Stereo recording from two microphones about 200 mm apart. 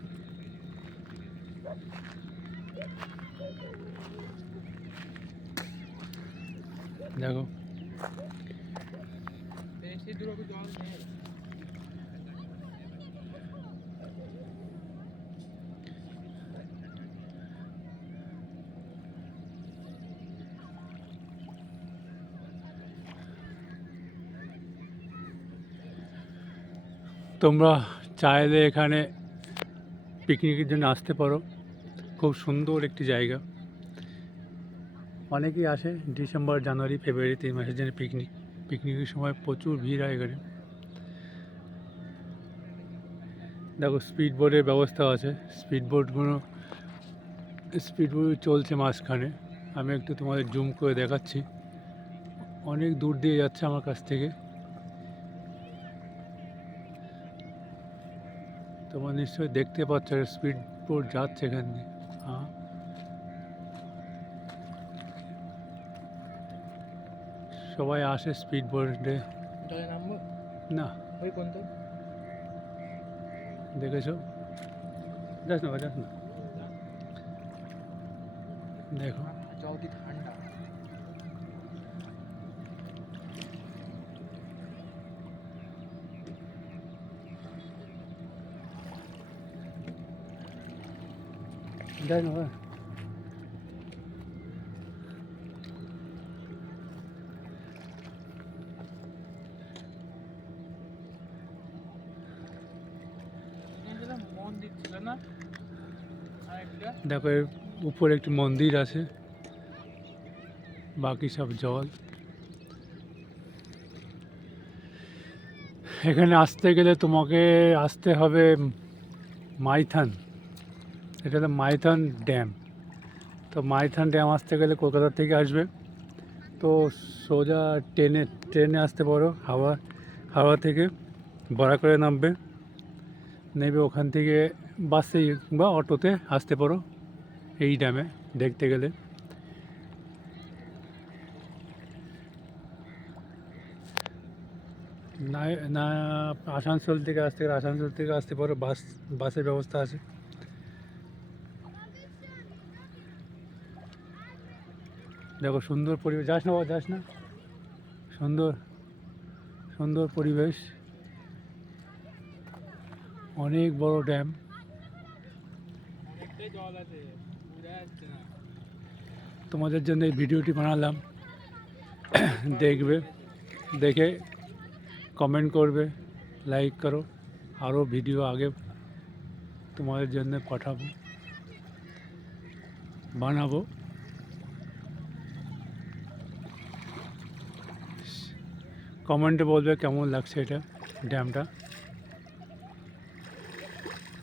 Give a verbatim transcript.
দেখো বেশি দূরে জল নেই। তোমরা চাইলে এখানে পিকনিকের জন্য আসতে পারো, খুব সুন্দর একটি জায়গা। অনেকেই আসে ডিসেম্বর, জানুয়ারি, ফেব্রুয়ারি তিন মাসের জন্য পিকনিক। পিকনিকের সময় প্রচুর ভিড় হয় এখানে। দেখো স্পিড বোটের ব্যবস্থা আছে, স্পিড বোটগুলো স্পিড বোট চলছে মাঝখানে। আমি একটু তোমাদের জুম করে দেখাচ্ছি, অনেক দূর দিয়ে যাচ্ছে আমার কাছ থেকে। তোমরা নিশ্চয়ই দেখতে পাচ্ছ স্পিড বোট যাচ্ছে এখান দিয়ে। হ্যাঁ সবাই আসে স্পিড বোটে। না দেখেছো, যাস না যাস না। দেখো ঠান্ডা, যাই না। দেখো এর উপরে একটি মন্দির আছে, বাকি সব জল। এখানে আসতে গেলে তোমাকে আসতে হবে মাইথন, এটা হলো মাইথন ড্যাম। তো মাইথন ড্যাম আসতে গেলে কলকাতা থেকে আসবে, তো সোজা ট্রেনে ট্রেনে আসতে পারো। হাওড়া হাওড়া থেকে ভাড়া করে নামবে, নেবে ওখান থেকে বাসে বা অটোতে আসতে পারো এই ড্যামে দেখতে গেলে। না না আসানসোল থেকে আসতে গেলে আসানসোল থেকে আসতে পারো, বাস বাসের ব্যবস্থা আছে। দেখো সুন্দর পরিবেশ, যাস না যাস না, সুন্দর সুন্দর পরিবেশ, অনেক বড় ড্যাম। তোমাদের জন্য এই ভিডিওটি বানালাম, দেখবে, দেখে কমেন্ট করবে, লাইক করো, আরও ভিডিও আগে তোমাদের জন্য পাঠাবো, বানাবো। কমেন্টে বলবে কেমন লাগছে এটা ড্যামটা।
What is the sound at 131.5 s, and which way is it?
Speech, 10° right (ahead or behind).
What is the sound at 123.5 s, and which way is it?
Speech, 5° right (ahead or behind).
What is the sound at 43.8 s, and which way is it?
A man's voice, 10° right (ahead or behind).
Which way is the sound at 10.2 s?
55° left (ahead or behind).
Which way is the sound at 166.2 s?
40° left (ahead or behind).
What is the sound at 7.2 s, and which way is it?
Speech, centre (ahead or behind).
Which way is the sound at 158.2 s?
10° right (ahead or behind).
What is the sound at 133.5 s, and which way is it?
A man's voice, 15° right (ahead or behind).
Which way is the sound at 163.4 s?
5° right (ahead or behind).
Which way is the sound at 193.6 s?
45° left (ahead or behind).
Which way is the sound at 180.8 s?
45° right (ahead or behind).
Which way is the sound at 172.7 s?
Centre (ahead or behind).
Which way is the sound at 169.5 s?
Centre (ahead or behind).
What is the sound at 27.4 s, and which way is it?
Speech, centre (ahead or behind).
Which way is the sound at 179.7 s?
5° left (ahead or behind).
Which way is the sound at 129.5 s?
15° right (ahead or behind).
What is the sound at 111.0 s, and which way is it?
Speech, centre (ahead or behind).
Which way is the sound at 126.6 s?
15° right (ahead or behind).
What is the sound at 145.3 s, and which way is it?
A man's voice, 5° right (ahead or behind).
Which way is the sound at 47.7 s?
5° right (ahead or behind).